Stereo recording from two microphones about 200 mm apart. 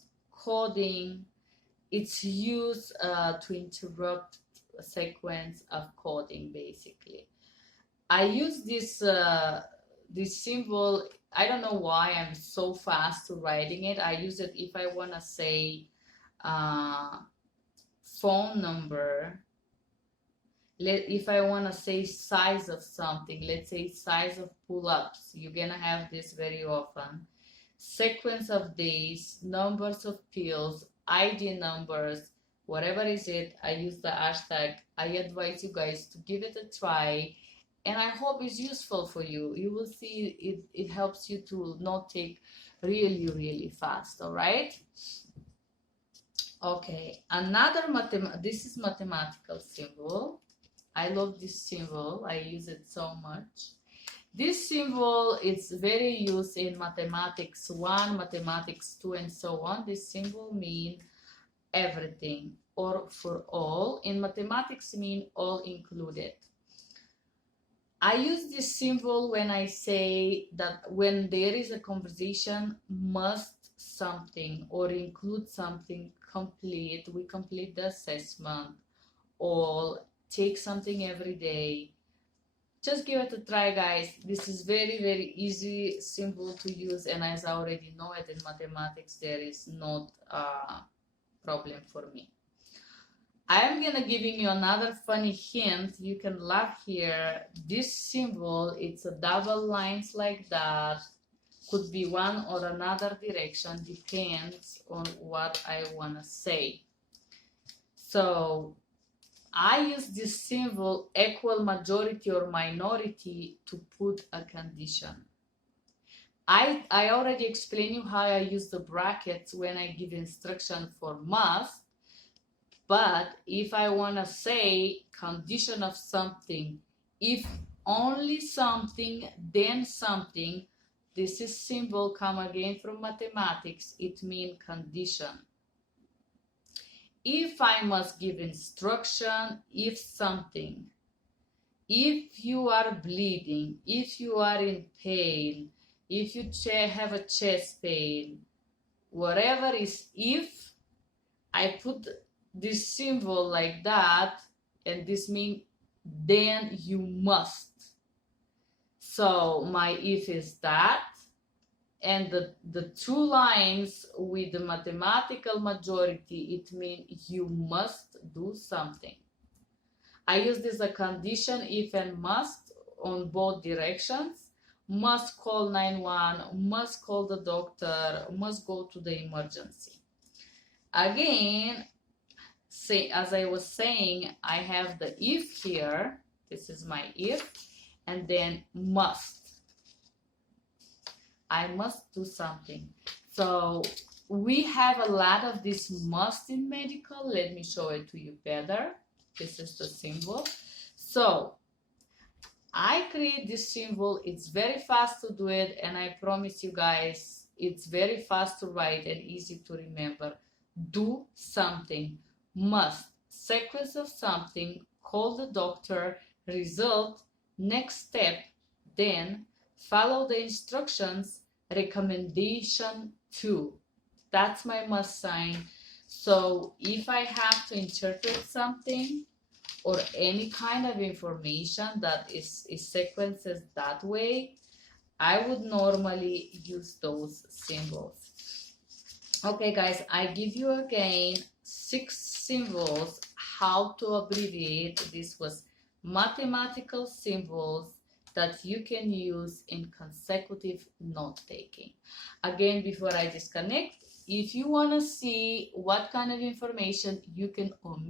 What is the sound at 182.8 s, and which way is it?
A woman's voice, 15° left (ahead or behind).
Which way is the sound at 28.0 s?
15° left (ahead or behind).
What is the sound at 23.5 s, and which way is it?
Speech, 15° left (ahead or behind).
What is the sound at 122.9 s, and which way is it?
Speech, 10° left (ahead or behind).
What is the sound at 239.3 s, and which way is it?
Speech, 15° left (ahead or behind).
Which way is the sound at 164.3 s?
15° left (ahead or behind).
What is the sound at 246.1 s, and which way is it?
Speech, 15° left (ahead or behind).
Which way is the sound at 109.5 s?
15° left (ahead or behind).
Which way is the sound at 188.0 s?
15° left (ahead or behind).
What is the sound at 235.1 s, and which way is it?
Speech, 15° left (ahead or behind).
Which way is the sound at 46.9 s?
15° left (ahead or behind).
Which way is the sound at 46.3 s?
15° left (ahead or behind).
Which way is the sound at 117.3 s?
15° left (ahead or behind).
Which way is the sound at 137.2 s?
15° left (ahead or behind).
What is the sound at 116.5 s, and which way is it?
A woman's voice, 10° left (ahead or behind).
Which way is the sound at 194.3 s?
15° left (ahead or behind).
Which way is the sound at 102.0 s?
10° left (ahead or behind).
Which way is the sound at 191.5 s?
15° left (ahead or behind).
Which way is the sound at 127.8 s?
10° left (ahead or behind).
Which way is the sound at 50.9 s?
15° left (ahead or behind).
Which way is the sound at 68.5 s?
15° left (ahead or behind).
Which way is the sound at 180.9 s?
15° left (ahead or behind).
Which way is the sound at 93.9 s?
15° left (ahead or behind).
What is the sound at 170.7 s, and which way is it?
A woman's voice, 15° left (ahead or behind).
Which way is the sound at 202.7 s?
15° left (ahead or behind).